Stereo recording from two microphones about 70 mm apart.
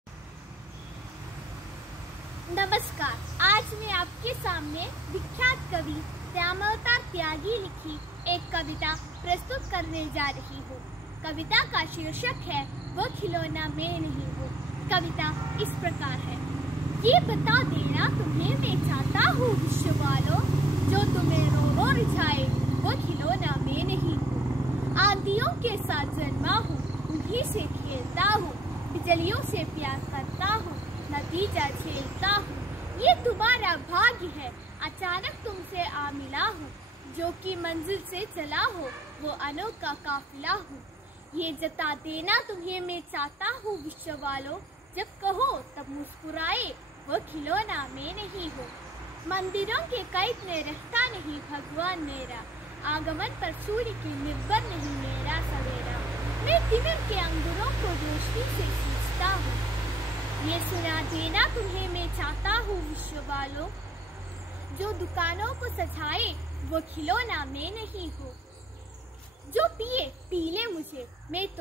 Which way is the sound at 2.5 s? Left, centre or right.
Right.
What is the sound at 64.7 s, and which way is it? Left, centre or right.
Speech, right.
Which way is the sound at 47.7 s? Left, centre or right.
Right.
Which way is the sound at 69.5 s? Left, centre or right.
Right.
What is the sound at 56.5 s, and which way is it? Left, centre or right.
Speech, right.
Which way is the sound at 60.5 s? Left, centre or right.
Centre.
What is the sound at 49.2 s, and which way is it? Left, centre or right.
Speech, right.